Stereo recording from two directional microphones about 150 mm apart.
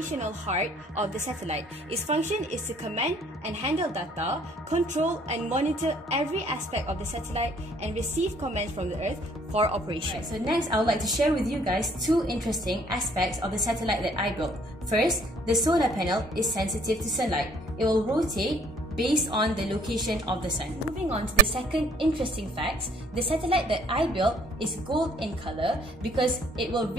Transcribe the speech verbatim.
operational heart of the satellite. Its function is to command and handle data, control and monitor every aspect of the satellite, and receive commands from the Earth for operation. Right, so next, I would like to share with you guys two interesting aspects of the satellite that I built. First, the solar panel is sensitive to sunlight. It will rotate based on the location of the sun. Moving on to the second interesting fact, the satellite that I built is gold in color because it will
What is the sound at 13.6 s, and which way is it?
A woman's voice, centre (ahead or behind).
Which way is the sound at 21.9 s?
35° right (ahead or behind).